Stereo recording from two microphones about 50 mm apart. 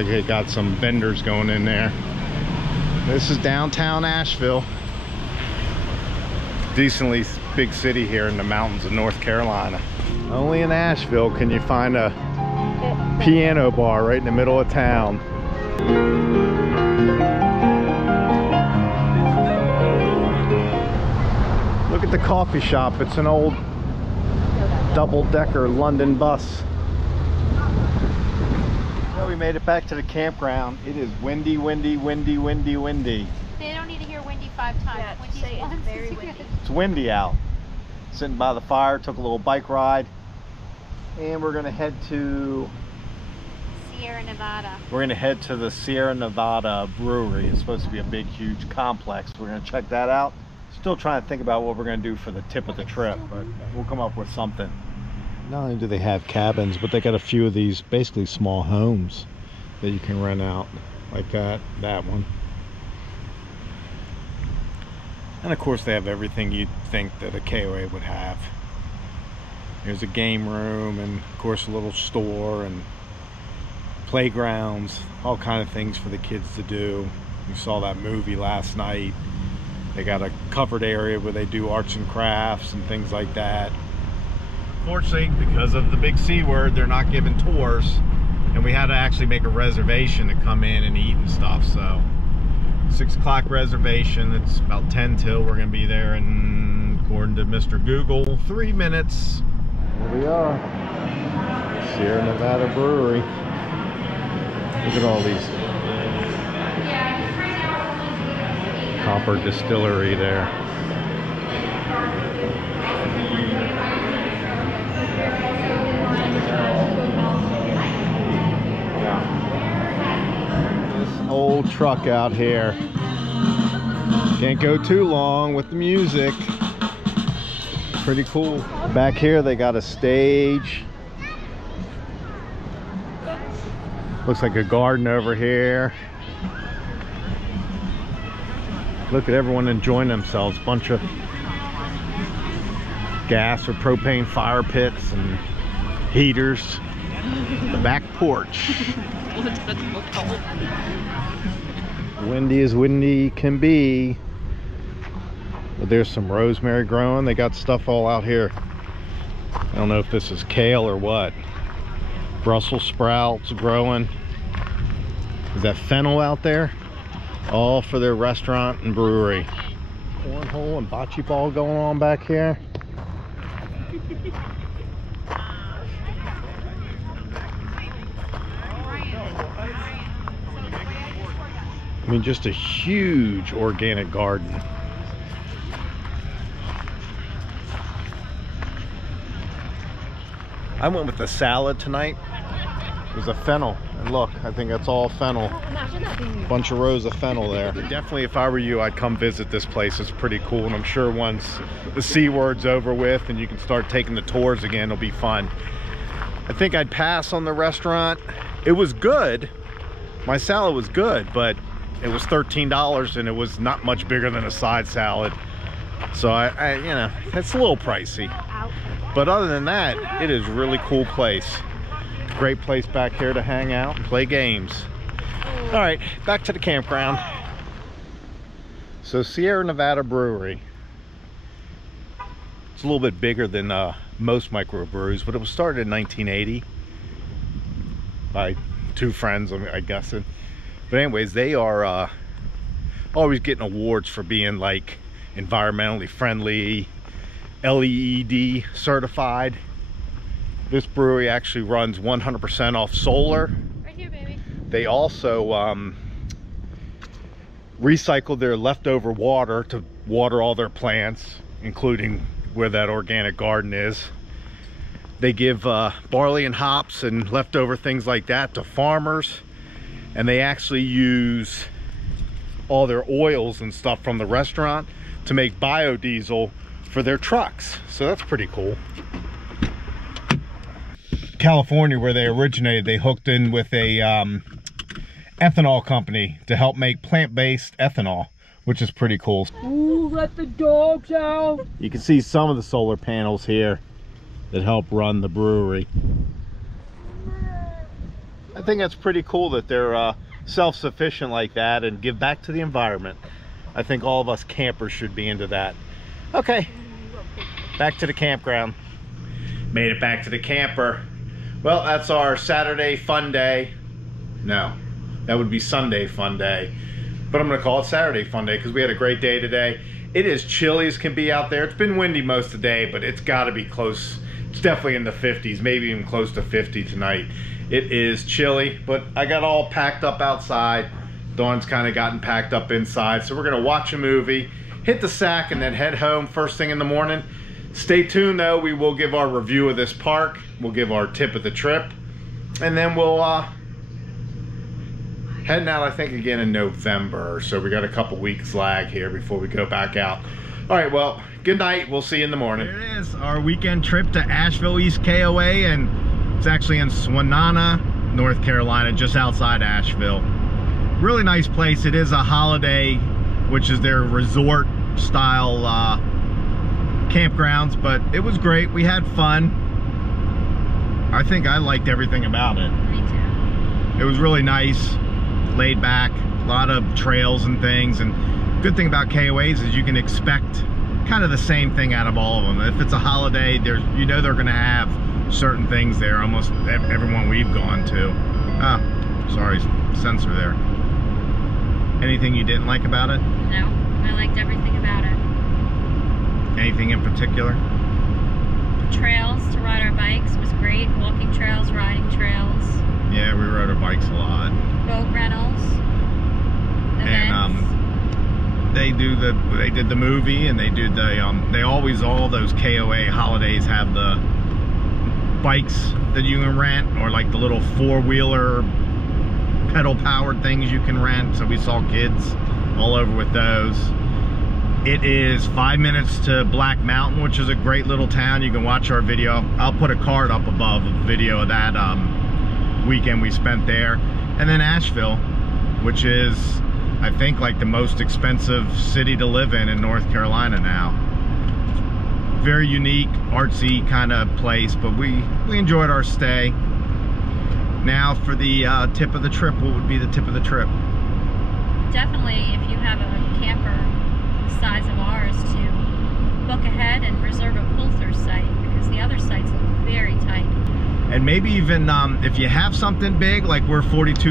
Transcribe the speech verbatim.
They got some vendors going in there. This is downtown Asheville. Decently big city here in the mountains of North Carolina. Only in Asheville can you find a piano bar right in the middle of town. Look at the coffee shop. It's an old double-decker London bus. Well, we made it back to the campground. It is windy, windy, windy, windy, windy. They don't need to hear windy five times. Yeah, Windy's say it's very windy. It's windy out. Sitting by the fire, took a little bike ride, and we're gonna head to Sierra Nevada. We're gonna head to the Sierra Nevada brewery. It's supposed to be a big, huge complex. We're gonna check that out. Still trying to think about what we're gonna do for the tip of the trip, but we'll come up with something. Not only do they have cabins, but they got a few of these basically small homes that you can rent out, like that, that one. And of course they have everything you'd think that a K O A would have. There's a game room and of course a little store and playgrounds, all kind of things for the kids to do. We saw that movie last night. They got a covered area where they do arts and crafts and things like that. Fortunately, because of the big C word, they're not giving tours, and we had to actually make a reservation to come in and eat and stuff. So six o'clock reservation. It's about ten till. We're gonna be there in, according to Mister Google, three minutes. Here we are, Sierra Nevada Brewery. Look at all these. Copper distillery there. Old truck out here. Can't go too long with the music. Pretty cool. Back here they got a stage. Looks like a garden over here. Look at everyone enjoying themselves. Bunch of gas or propane fire pits and heaters. The back porch. Windy as windy can be. But there's some rosemary growing. They got stuff all out here. I don't know if this is kale or what. Brussels sprouts growing. Is that fennel out there? All for their restaurant and brewery. Cornhole and bocce ball going on back here. I mean, just a huge organic garden. I went with the salad tonight. It was a fennel, and look, I think that's all fennel. Bunch of rows of fennel there. Definitely, if I were you, I'd come visit this place. It's pretty cool, and I'm sure once the C word's over with and you can start taking the tours again, it'll be fun. I think I'd pass on the restaurant. It was good. My salad was good, but it was thirteen dollars and it was not much bigger than a side salad. So I, I you know, it's a little pricey. But other than that, it is a really cool place. Great place back here to hang out and play games. All right, back to the campground. So Sierra Nevada Brewery. It's a little bit bigger than uh, most microbreweries, but it was started in nineteen eighty by two friends, I guess. But anyways, they are uh, always getting awards for being like environmentally friendly, L E E D certified. This brewery actually runs one hundred percent off solar. Right here, baby. They also um, recycle their leftover water to water all their plants, including where that organic garden is. They give uh, barley and hops and leftover things like that to farmers, and they actually use all their oils and stuff from the restaurant to make biodiesel for their trucks. So that's pretty cool. California, where they originated, they hooked in with a um, ethanol company to help make plant-based ethanol, which is pretty cool. Ooh, let the dogs out. You can see some of the solar panels here that help run the brewery. I think that's pretty cool that they're uh, self-sufficient like that and give back to the environment. I think all of us campers should be into that. Okay, back to the campground. Made it back to the camper. Well, that's our Saturday fun day. No, that would be Sunday fun day. But I'm gonna call it Saturday fun day because we had a great day today. It is chilly as can be out there. It's been windy most of the day, but it's gotta be close. It's definitely in the fifties, maybe even close to fifty tonight. It is chilly, but I got all packed up outside. Dawn's kind of gotten packed up inside. So we're gonna watch a movie, hit the sack, and then head home first thing in the morning. Stay tuned though, we will give our review of this park. We'll give our tip of the trip. And then we'll uh, heading out, I think, again in November. So we got a couple weeks lag here before we go back out. All right, well, good night. We'll see you in the morning. Here it is, our weekend trip to Asheville East K O A, and it's actually in Swannanoa, North Carolina, just outside Asheville. Really nice place. It is a Holiday, which is their resort style uh, campgrounds, but it was great. We had fun. I think I liked everything about it. Me too. It was really nice, laid back, a lot of trails and things. And good thing about K O As is you can expect kind of the same thing out of all of them. If it's a Holiday, there's, you know, they're gonna have certain things there, almost everyone we've gone to. Ah, sorry, censor there. Anything you didn't like about it? No, I liked everything about it. Anything in particular? The trails to ride our bikes was great. Walking trails, riding trails. Yeah, we rode our bikes a lot. Boat rentals. Events. And um, they do the they did the movie, and they did the um they always all those K O A holidays have the bikes that you can rent, or like the little four-wheeler pedal powered things you can rent. So we saw kids all over with those. It is five minutes to Black Mountain, which is a great little town. You can watch our video. I'll put a card up above, a video of that um, weekend we spent there. And then Asheville, which is, I think, like the most expensive city to live in in North Carolina now. Very unique, artsy kind of place, but we, we enjoyed our stay. Now for the uh, tip of the trip, what would be the tip of the trip? Definitely, if you have a camper the size of ours, to book ahead and reserve a pull-through site, because the other sites look very tight. And maybe even um, if you have something big, like we're forty-two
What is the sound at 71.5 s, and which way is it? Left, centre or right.
Speech, right.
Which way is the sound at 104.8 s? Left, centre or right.
Right.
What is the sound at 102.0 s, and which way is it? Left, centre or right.
Speech, centre.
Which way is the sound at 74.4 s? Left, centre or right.
Right.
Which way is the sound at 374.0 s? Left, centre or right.
Left.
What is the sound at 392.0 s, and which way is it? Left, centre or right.
Speech, left.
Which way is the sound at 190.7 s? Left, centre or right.
Right.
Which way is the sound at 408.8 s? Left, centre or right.
Left.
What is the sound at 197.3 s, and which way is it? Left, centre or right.
Speech, right.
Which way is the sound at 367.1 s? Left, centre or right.
Left.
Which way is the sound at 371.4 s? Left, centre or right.
Left.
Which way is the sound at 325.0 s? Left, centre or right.
Right.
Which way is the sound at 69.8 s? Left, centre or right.
Right.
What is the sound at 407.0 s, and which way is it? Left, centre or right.
Speech, left.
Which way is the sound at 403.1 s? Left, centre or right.
Left.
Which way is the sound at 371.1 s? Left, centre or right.
Left.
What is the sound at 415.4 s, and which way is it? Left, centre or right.
Speech, left.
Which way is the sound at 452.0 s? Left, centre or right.
Left.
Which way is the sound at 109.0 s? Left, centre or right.
Right.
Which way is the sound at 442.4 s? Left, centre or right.
Left.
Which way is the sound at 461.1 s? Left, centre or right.
Left.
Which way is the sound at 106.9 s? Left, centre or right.
Right.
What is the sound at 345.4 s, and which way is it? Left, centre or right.
Speech, right.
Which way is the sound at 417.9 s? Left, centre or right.
Left.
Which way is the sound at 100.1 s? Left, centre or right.
Centre.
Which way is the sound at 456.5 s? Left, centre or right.
Left.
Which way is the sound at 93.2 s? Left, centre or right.
Right.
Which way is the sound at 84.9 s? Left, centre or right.
Right.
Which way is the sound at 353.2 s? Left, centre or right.
Left.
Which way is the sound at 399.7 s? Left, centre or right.
Left.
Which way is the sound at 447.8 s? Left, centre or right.
Left.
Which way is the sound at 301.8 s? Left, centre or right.
Centre.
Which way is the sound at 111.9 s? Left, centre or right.
Right.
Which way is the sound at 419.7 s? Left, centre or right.
Left.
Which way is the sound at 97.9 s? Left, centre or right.
Right.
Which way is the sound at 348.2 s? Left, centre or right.
Right.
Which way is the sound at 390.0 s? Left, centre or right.
Left.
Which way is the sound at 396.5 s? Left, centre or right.
Left.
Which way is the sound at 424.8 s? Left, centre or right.
Left.